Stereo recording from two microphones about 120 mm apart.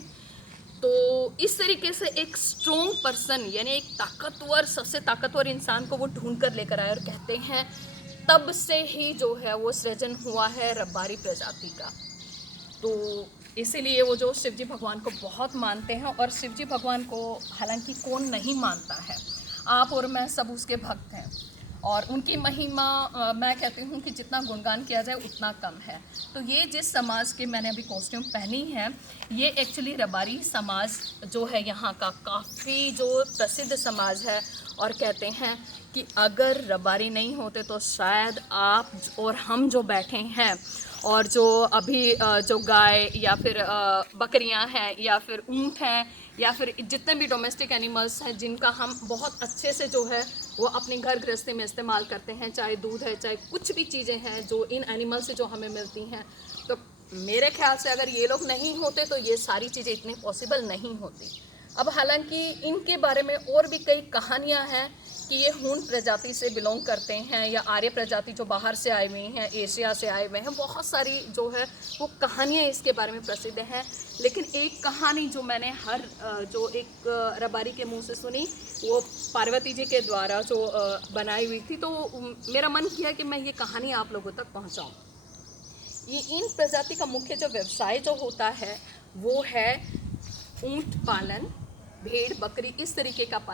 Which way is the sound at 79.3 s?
15° left (ahead or behind).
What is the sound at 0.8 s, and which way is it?
A woman's voice, 10° left (ahead or behind).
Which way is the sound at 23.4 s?
25° left (ahead or behind).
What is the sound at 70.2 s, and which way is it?
A woman's voice, 25° left (ahead or behind).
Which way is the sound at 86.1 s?
20° left (ahead or behind).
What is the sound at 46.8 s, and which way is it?
A woman's voice, 20° left (ahead or behind).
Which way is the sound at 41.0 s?
25° left (ahead or behind).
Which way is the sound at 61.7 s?
30° left (ahead or behind).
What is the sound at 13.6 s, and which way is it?
A woman's voice, 15° left (ahead or behind).